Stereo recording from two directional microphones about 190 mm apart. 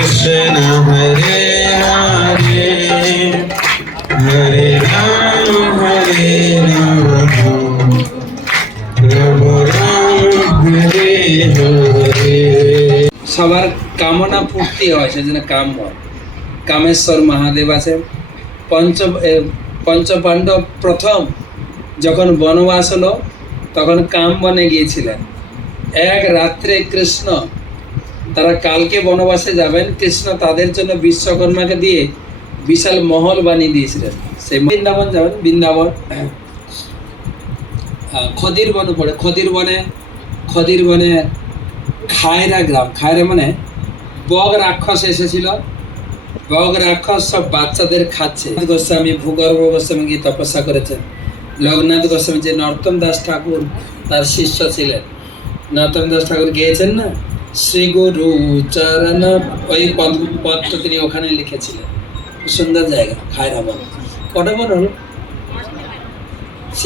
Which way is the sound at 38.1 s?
30° left (ahead or behind).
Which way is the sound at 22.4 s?
35° left (ahead or behind).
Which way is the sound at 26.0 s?
40° left (ahead or behind).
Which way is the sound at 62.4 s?
35° left (ahead or behind).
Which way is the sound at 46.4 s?
35° left (ahead or behind).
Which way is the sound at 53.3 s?
35° left (ahead or behind).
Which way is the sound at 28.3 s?
40° left (ahead or behind).